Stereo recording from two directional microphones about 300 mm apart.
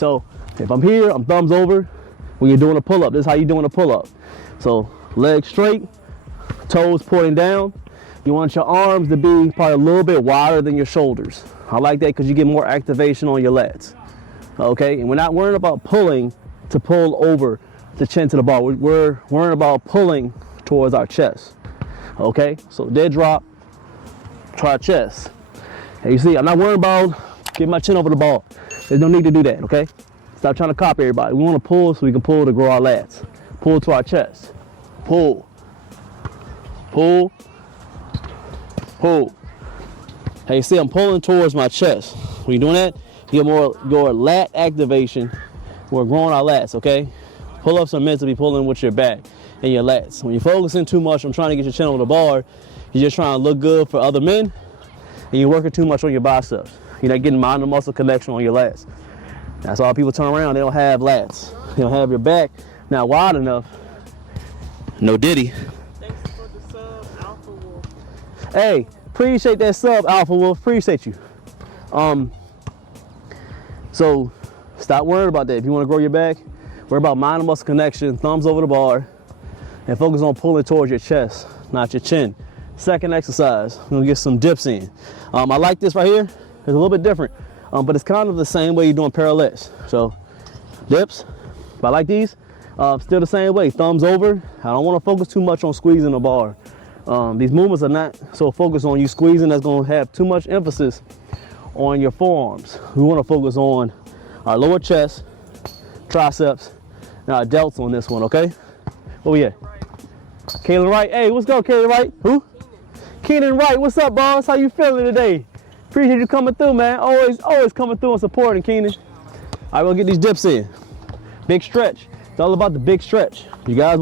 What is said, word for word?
So if I'm here, I'm thumbs over. When you're doing a pull-up, this is how you're doing a pull-up. So legs straight, toes pointing down. You want your arms to be probably a little bit wider than your shoulders. I like that because you get more activation on your lats. Okay, and we're not worrying about pulling to pull over the chin to the bar. We're, we're worrying about pulling towards our chest. Okay, so dead drop, try chest. And you see, I'm not worried about getting my chin over the ball. There's no need to do that, okay? Stop trying to copy everybody. We want to pull so we can pull to grow our lats. Pull to our chest. Pull. Pull. Pull. Hey, you see, I'm pulling towards my chest. When you're doing that, you get more your lat activation. We're growing our lats, okay? Pull-ups are meant to be pulling with your back and your lats. When you're focusing too much on trying to get your chin over the bar, you're just trying to look good for other men, and you're working too much on your biceps. You're not getting mind to muscle connection on your lats. That's why people turn around, they don't have lats. They don't have your back not wide enough. No diddy. Thanks for the sub, Alpha Wolf. Hey, appreciate that sub, Alpha Wolf. Appreciate you. Um, so stop worrying about that. If you want to grow your back, worry about mind to muscle connection, thumbs over the bar, and focus on pulling towards your chest, not your chin. Second exercise, we're gonna get some dips in. Um, I like this right here. It's a little bit different, um, but it's kind of the same way you're doing parallettes. So dips, but I like these. Uh, still the same way, thumbs over. I don't want to focus too much on squeezing the bar. Um, these movements are not so focused on you squeezing that's going to have too much emphasis on your forearms. We want to focus on our lower chest, triceps, and our delts on this one, okay? Where we at? Kaylin Wright. Hey, what's up, Kaylin Wright? Who? Keenan Wright. What's up, boss? How you feeling today? Appreciate you coming through, man. Always, always coming through and supporting, Keenan. All right, we'll get these dips in. Big stretch. It's all about the big stretch. You guys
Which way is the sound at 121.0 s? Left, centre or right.
Centre.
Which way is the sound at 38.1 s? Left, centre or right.
Centre.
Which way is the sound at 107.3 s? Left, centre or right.
Centre.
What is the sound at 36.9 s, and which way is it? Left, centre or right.
Speech, centre.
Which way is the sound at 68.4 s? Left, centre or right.
Centre.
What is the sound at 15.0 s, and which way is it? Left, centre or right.
Speech, centre.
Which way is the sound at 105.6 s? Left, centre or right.
Centre.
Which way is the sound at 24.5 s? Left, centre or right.
Centre.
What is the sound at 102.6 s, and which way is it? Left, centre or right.
Speech, centre.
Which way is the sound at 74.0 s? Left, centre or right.
Centre.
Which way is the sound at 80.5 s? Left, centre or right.
Centre.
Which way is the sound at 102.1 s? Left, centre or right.
Right.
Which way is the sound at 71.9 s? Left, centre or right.
Centre.